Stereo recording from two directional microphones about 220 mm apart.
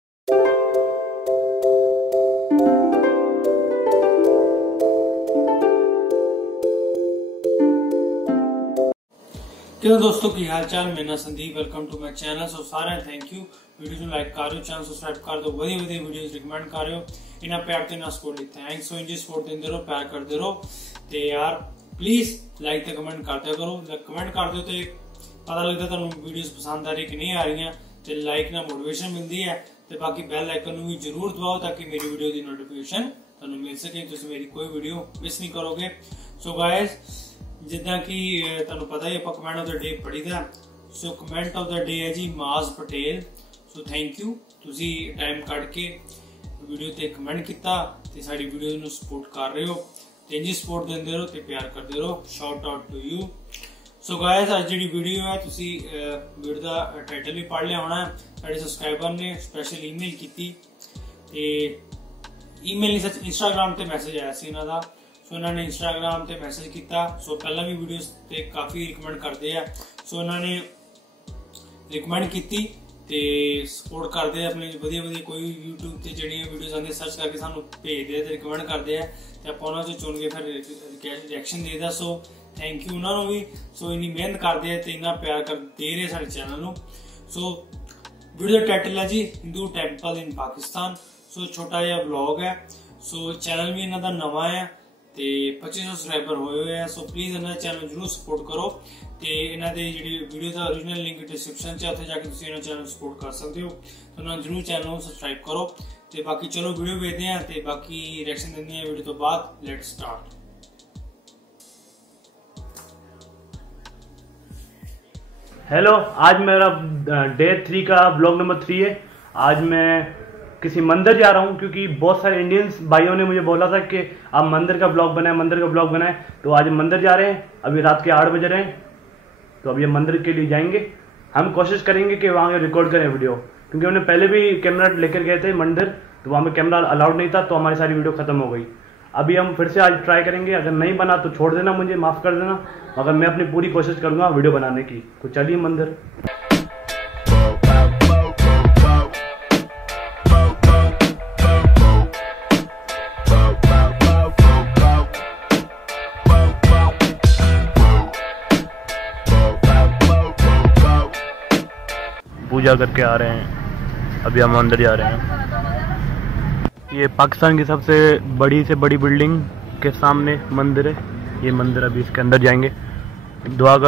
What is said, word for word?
ਕਿਉਂ ਦੋਸਤੋ ਕੀ ਹਾਲ ਚਾਲ। ਮੇਰਾ Sandeep, welcome to my channel. ਸੋ ਸਾਰਿਆਂ ਨੂੰ ਥੈਂਕ ਯੂ। ਵੀਡੀਓ ਨੂੰ ਲਾਈਕ ਕਰ ਦਿਓ, ਚੈਨਲ ਸਬਸਕ੍ਰਾਈਬ ਕਰ ਦਿਓ, ਵਧੀਆ ਵਧੀਆ ਵੀਡੀਓਜ਼ ਰਿਕਮੈਂਡ ਕਰ ਰਹੇ ਹੋ। ਇਹਨਾਂ ਪਿਆਰ ਤੇ ਨਾਲ ਸਪੋਰਟ ਲਈ ਥੈਂਕਸ। ਸੋ ਇੰਜੀ ਸਪੋਰਟ ਦਿੰਦੇ ਰਹੋ, ਪਿਆਰ ਕਰਦੇ ਰਹੋ ਤੇ ਯਾਰ ਪਲੀਜ਼ ਲਾਈਕ ਤੇ ਕਮੈਂਟ ਕਰਦੇ ਕਰੋ। ਜਦ ਕਮੈਂਟ ਕਰ ਦਿਓ ਤੇ ਪਤਾ ਲੱਗਦਾ ਤੁਹਾਨੂੰ ਵੀਡੀਓਜ਼ ਪਸੰਦ ਆ ਰਹੀ ਕਿ ਨਹੀਂ ਆ ਰਹੀਆਂ, ਤੇ ਲਾਈਕ ਨਾਲ ਮੋਟੀਵੇਸ਼ਨ ਮਿਲਦੀ ਹੈ। ਤੇ ਬਾਕੀ ਬੈਲ ਆਈਕਨ ਨੂੰ ਵੀ ਜ਼ਰੂਰ ਦਬਾਓ ਤਾਂ ਕਿ ਮੇਰੀ ਵੀਡੀਓ ਦੀ ਨੋਟੀਫਿਕੇਸ਼ਨ ਤੁਹਾਨੂੰ ਮਿਲ ਸਕੇ, ਤੁਸੀਂ ਮੇਰੀ ਕੋਈ ਵੀਡੀਓ ਮਿਸ ਨਹੀਂ ਕਰੋਗੇ। ਸੋ ਗਾਇਜ਼, ਜਿੱਦਾਂ ਕਿ ਤੁਹਾਨੂੰ ਪਤਾ ਹੀ ਆਪਾਂ comment of the day ਪੜ੍ਹੀਦਾ। So comment of the ਡੇ ਹੈ ਜੀ ਮਾਜ਼ ਪਟੇਲ। ਸੋ ਥੈਂਕ ਯੂ, ਤੁਸੀਂ ਟਾਈਮ ਕੱਢ ਕੇ ਵੀਡੀਓ ਤੇ ਕਮੈਂਟ ਕੀਤਾ ਤੇ ਸਾਡੀ ਵੀਡੀਓ ਨੂੰ ਸਪੋਰਟ ਕਰ ਰਹੇ ਹੋ ਤੇ ਇੰਜੀ ਸਪੋਰਟ ਦਿੰਦੇ ਰਹੋ ਤੇ ਪਿਆਰ ਕਰਦੇ ਰਹੋ। Shout out to you. So guys, ਅੱਜ ਜਿਹੜੀ ਵੀਡੀਓ ਹੈ ਤੁਸੀਂ ਵੀਡੀਓ ਦਾ ਟਾਈਟਲ ਵੀ ਪੜ੍ਹ ਲਿਆ ਹੋਣਾ। ਸਾਡੇ ਸਬਸਕ੍ਰਾਈਬਰ ਨੇ ਸਪੈਸ਼ਲ ਈਮੇਲ ਕੀਤੀ ਤੇ ਈਮੇਲ ਨਹੀਂ ਸੱਚ ਇੰਸਟਾਗ੍ਰਾਮ ਤੇ ਮੈਸੇਜ ਆਇਆ ਸੀ ਇਹਨਾਂ ਦਾ। ਸੋ ਇਹਨਾਂ ਨੇ ਇੰਸਟਾਗ੍ਰਾਮ ਤੇ ਮੈਸੇਜ ਕੀਤਾ। ਸੋ ਪਹਿਲਾਂ ਵੀ ਵੀਡੀਓਜ਼ ਤੇ ਕਾਫੀ ਰਿਕਮੈਂਡ ਕਰਦੇ ਆ। ਸੋ ਇਹਨਾਂ ਨੇ ਰਿਕਮੈਂਡ ਕੀਤੀ ਤੇ ਸਪੋਰਟ ਕਰਦੇ ਆ ਆਪਣੇ ਵਧੀਆ ਵਧੀਆ ਕੋਈ YouTube ਤੇ ਜਿਹੜੀਆਂ ਵੀਡੀਓਜ਼ ਆਉਂਦੀਆਂ ਸਰਚ ਕਰਕੇ ਸਾਨੂੰ ਭੇਜਦੇ ਆ ਤੇ ਰਿਕਮੈਂਡ ਕਰਦੇ ਆ ਤੇ ਆਪਾਂ ਉਹਨਾਂ ਤੋਂ ਚੁਣ ਕੇ ਫਿਰ ਰਿਐਕਸ਼ਨ ਦੇਦਾ। ਸੋ ਥੈਂਕ ਯੂ ਉਹਨਾਂ ਨੂੰ ਵੀ। ਸੋ ਇੰਨੀ ਮਿਹਨਤ ਕਰਦੇ ਆ ਤੇ ਇੰਨਾ ਪਿਆਰ ਕਰ ਦੇ ਰਹੇ ਸਾਡੇ ਚੈਨਲ ਨੂੰ। ਸੋ ਵੀਡੀਓ ਦਾ ਟਾਈਟਲ ਹੈ ਜੀ ਹਿੰਦੂ ਟੈਂਪਲ ਇਨ ਪਾਕਿਸਤਾਨ। ਸੋ ਛੋਟਾ ਜਿਹਾ ਵਲੌਗ ਹੈ। ਸੋ ਚੈਨਲ ਵੀ ਇਹਨਾਂ ਦਾ ਨਵਾਂ ਹੈ ਤੇ ਪੱਚੀ ਸੌ ਸਬਸਕ੍ਰਾਈਬਰ ਹੋਏ ਹੋਏ ਆ। ਸੋ ਪਲੀਜ਼ ਇਹਨਾਂ ਦਾ ਚੈਨਲ ਜਰੂਰ ਸਪੋਰਟ ਕਰੋ ਤੇ ਇਹਨਾਂ ਦੇ ਜਿਹੜੀ ਵੀਡੀਓ ਦਾ ਓਰੀਜਨਲ ਲਿੰਕ ਡਿਸਕ੍ਰਿਪਸ਼ਨ 'ਚ ਉੱਥੇ ਜਾ ਕੇ ਤੁਸੀਂ ਇਹਨਾਂ ਚੈਨਲ ਸਪੋਰਟ ਕਰ ਸਕਦੇ ਹੋ। ਤਾਂ ਉਹਨਾਂ ਜਰੂਰ ਚੈਨਲ ਨੂੰ ਸਬਸਕ੍ਰਾਈਬ ਕਰੋ ਤੇ ਬਾਕੀ ਚਲੋ ਵੀਡੀਓ ਵੇਖਦੇ ਹਾਂ ਤੇ ਬਾਕੀ ਰਿਐਕਸ਼ਨ ਦਿੰਦੇ ਹਾਂ ਵੀਡੀਓ ਤੋਂ ਬਾਅਦ। Let's start. हेलो, आज मेरा डे थ्री का ब्लॉग नंबर थ्री है। आज मैं किसी मंदिर जा रहा हूँ क्योंकि बहुत सारे इंडियंस भाइयों ने मुझे बोला था कि आप मंदिर का ब्लॉग बनाएं, मंदिर का ब्लॉग बनाएं। तो आज मंदिर जा रहे हैं। अभी रात के आठ बज रहे हैं तो अब ये मंदिर के लिए जाएंगे। हम कोशिश करेंगे कि वहाँ रिकॉर्ड करें वीडियो, क्योंकि हमने पहले भी कैमरा लेकर गए थे मंदिर, तो वहाँ पे कैमरा अलाउड नहीं था तो हमारी सारी वीडियो खत्म हो गई। अभी हम फिर से आज ट्राई करेंगे। अगर नहीं बना तो छोड़ देना, मुझे माफ़ कर देना, मगर मैं अपनी पूरी कोशिश करूँगा वीडियो बनाने की। तो चलिए मंदिर। पूजा करके आ रहे हैं। अभी हम अंदर जा रहे हैं। ये पाकिस्तान की सबसे बड़ी से बड़ी बिल्डिंग के सामने मंदिर है। ये मंदिर, अभी इसके अंदर जाएंगे। दुआ कर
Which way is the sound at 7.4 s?
Centre (ahead or behind).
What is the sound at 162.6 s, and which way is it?
A man's voice, 20° left (ahead or behind).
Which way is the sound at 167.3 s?
20° left (ahead or behind).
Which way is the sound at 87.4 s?
Centre (ahead or behind).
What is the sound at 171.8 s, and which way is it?
A man's voice, 15° left (ahead or behind).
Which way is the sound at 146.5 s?
Centre (ahead or behind).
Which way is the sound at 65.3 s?
Centre (ahead or behind).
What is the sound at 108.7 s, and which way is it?
Speech, centre (ahead or behind).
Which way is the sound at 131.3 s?
25° left (ahead or behind).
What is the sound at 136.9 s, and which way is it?
A man's voice, 25° left (ahead or behind).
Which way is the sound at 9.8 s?
Centre (ahead or behind).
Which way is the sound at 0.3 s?
Centre (ahead or behind).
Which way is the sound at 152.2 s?
Centre (ahead or behind).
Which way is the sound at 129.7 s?
25° left (ahead or behind).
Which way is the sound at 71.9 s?
Centre (ahead or behind).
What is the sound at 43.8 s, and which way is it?
Speech, centre (ahead or behind).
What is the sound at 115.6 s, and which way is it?
A man's voice, 25° left (ahead or behind).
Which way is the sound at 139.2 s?
25° left (ahead or behind).